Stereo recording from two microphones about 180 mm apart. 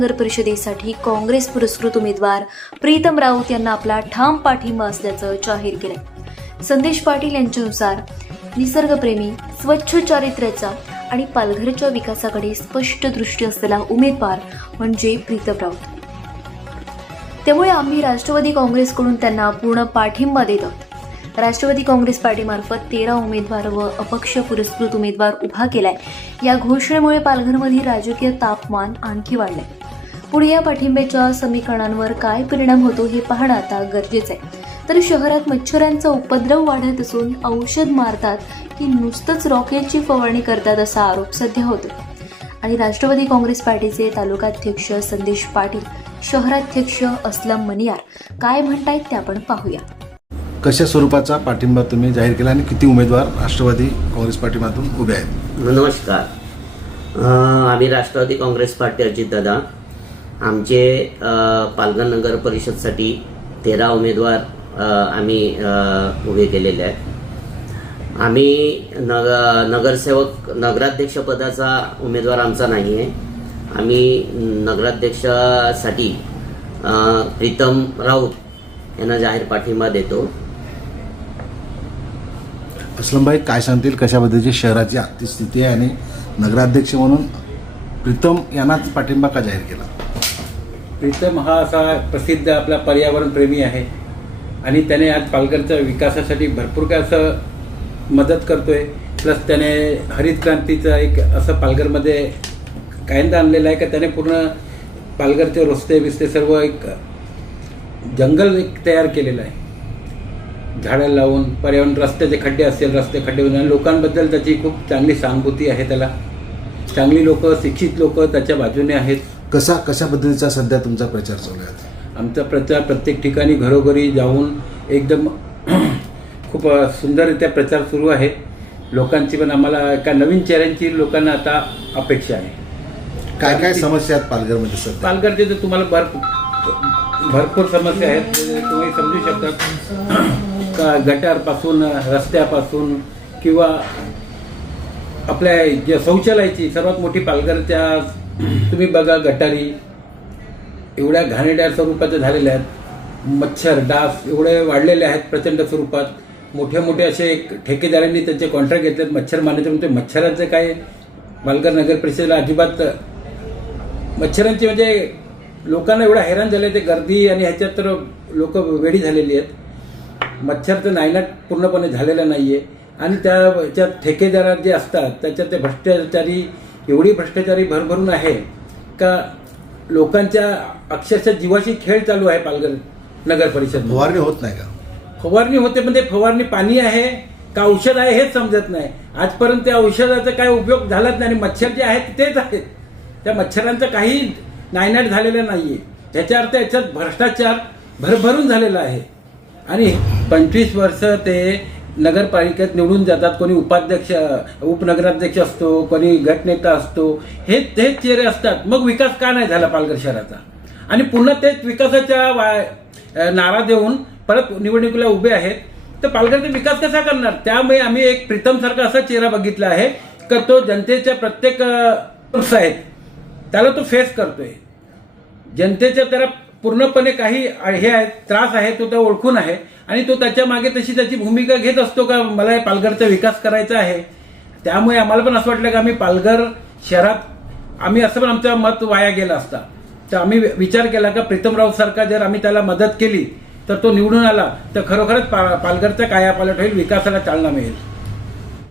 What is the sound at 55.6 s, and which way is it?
Speech, 15° right (ahead or behind).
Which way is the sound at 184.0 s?
Centre (ahead or behind).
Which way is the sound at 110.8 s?
5° right (ahead or behind).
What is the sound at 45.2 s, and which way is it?
A woman's voice, 20° left (ahead or behind).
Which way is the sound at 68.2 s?
15° right (ahead or behind).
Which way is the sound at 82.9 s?
10° left (ahead or behind).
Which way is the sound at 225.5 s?
10° left (ahead or behind).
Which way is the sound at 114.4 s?
Centre (ahead or behind).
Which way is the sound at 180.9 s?
20° left (ahead or behind).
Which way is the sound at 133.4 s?
5° left (ahead or behind).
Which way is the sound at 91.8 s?
20° left (ahead or behind).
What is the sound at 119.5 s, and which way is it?
Speech, 20° left (ahead or behind).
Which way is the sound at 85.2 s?
30° left (ahead or behind).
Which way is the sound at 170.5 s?
20° left (ahead or behind).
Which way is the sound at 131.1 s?
10° left (ahead or behind).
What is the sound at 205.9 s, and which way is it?
Speech, 10° left (ahead or behind).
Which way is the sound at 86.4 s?
20° left (ahead or behind).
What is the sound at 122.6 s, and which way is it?
Speech, centre (ahead or behind).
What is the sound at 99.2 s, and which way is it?
Speech, 5° left (ahead or behind).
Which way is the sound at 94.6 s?
10° left (ahead or behind).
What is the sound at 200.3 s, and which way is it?
Speech, centre (ahead or behind).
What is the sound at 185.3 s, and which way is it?
A woman's voice, 20° left (ahead or behind).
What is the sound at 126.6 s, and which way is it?
Speech, 5° left (ahead or behind).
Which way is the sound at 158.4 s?
20° left (ahead or behind).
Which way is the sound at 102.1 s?
Centre (ahead or behind).